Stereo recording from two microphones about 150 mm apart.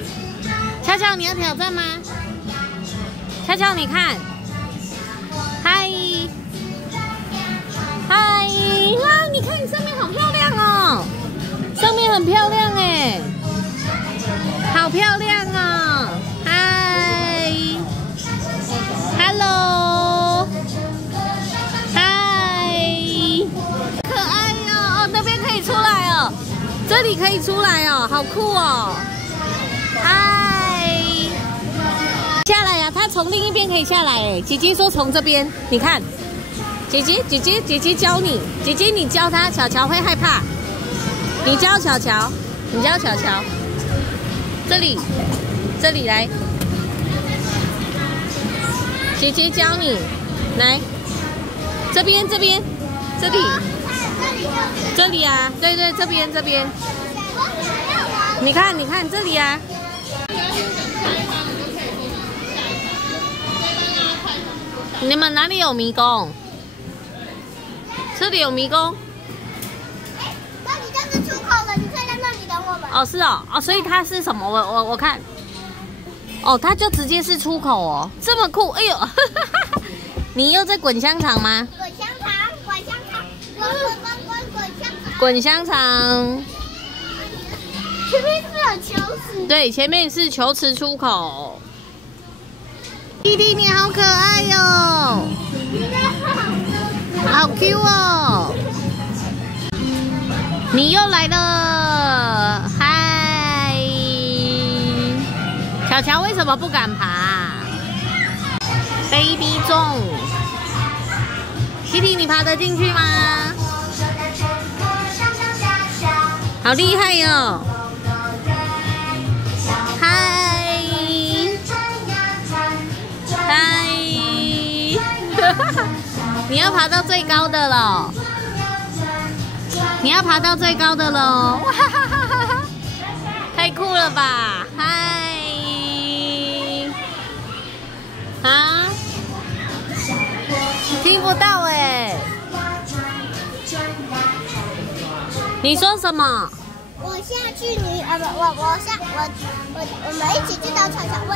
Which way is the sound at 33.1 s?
40° right (ahead or behind).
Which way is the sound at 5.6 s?
10° right (ahead or behind).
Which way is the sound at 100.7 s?
10° right (ahead or behind).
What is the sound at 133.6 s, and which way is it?
Child singing, centre (ahead or behind).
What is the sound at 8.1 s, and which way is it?
Child singing, 25° right (ahead or behind).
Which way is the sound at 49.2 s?
25° right (ahead or behind).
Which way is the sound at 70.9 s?
15° right (ahead or behind).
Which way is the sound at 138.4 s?
30° right (ahead or behind).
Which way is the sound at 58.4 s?
15° right (ahead or behind).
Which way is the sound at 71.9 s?
10° right (ahead or behind).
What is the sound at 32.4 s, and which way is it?
Children playing, 20° right (ahead or behind).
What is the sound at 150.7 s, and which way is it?
A woman's voice, 15° right (ahead or behind).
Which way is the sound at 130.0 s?
5° left (ahead or behind).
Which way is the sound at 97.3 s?
20° right (ahead or behind).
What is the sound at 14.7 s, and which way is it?
Music, 5° left (ahead or behind).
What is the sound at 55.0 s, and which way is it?
A woman's voice, 35° right (ahead or behind).